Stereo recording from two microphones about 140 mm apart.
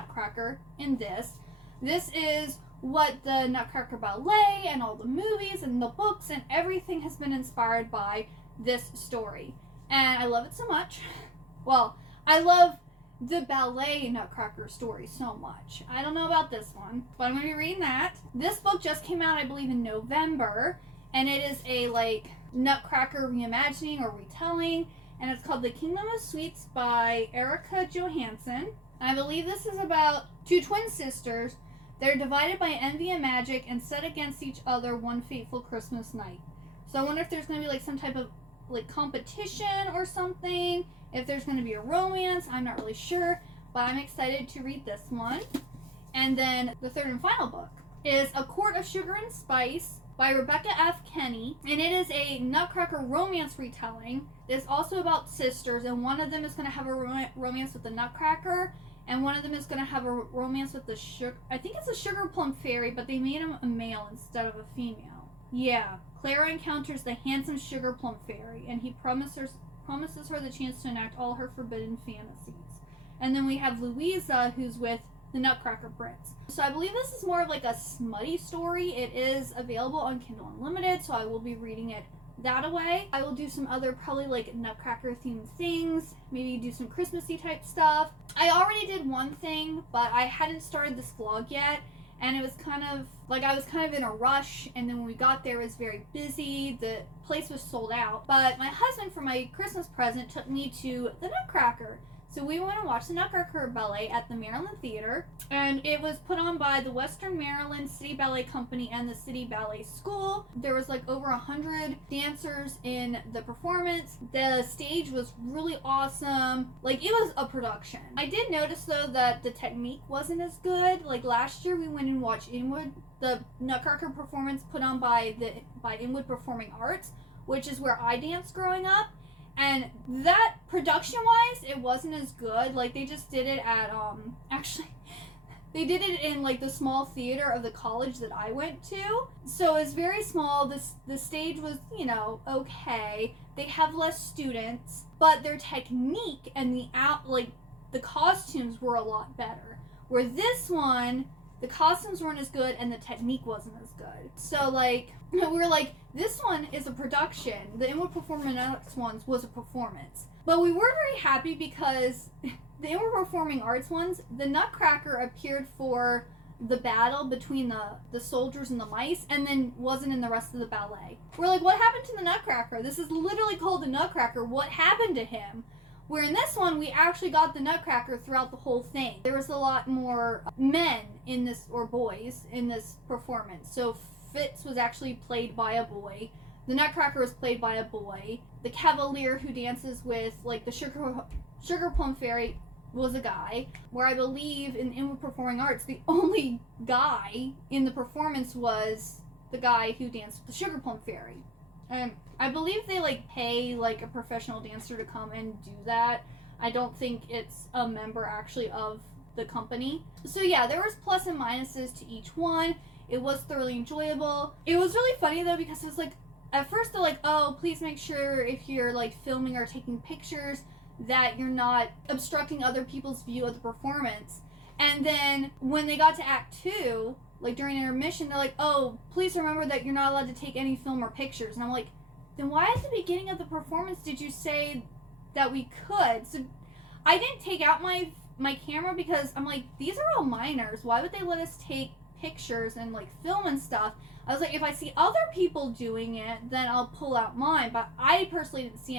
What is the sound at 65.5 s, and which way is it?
A woman's voice, 40° right (ahead or behind).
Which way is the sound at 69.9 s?
40° right (ahead or behind).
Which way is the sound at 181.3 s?
40° right (ahead or behind).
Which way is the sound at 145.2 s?
40° right (ahead or behind).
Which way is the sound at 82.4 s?
40° right (ahead or behind).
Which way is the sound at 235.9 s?
40° right (ahead or behind).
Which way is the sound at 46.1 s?
40° right (ahead or behind).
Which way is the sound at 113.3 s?
35° right (ahead or behind).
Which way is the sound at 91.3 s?
45° right (ahead or behind).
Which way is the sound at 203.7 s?
45° right (ahead or behind).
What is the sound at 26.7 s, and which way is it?
A woman's voice, 45° right (ahead or behind).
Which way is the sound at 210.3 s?
40° right (ahead or behind).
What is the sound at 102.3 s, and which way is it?
A woman's voice, 40° right (ahead or behind).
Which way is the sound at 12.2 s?
40° right (ahead or behind).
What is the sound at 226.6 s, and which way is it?
A woman's voice, 45° right (ahead or behind).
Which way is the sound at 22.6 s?
40° right (ahead or behind).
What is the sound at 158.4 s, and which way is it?
A woman's voice, 40° right (ahead or behind).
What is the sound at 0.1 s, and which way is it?
A woman's voice, 40° right (ahead or behind).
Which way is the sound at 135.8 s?
40° right (ahead or behind).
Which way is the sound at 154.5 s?
40° right (ahead or behind).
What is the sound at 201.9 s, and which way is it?
A woman's voice, 40° right (ahead or behind).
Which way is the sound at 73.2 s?
45° right (ahead or behind).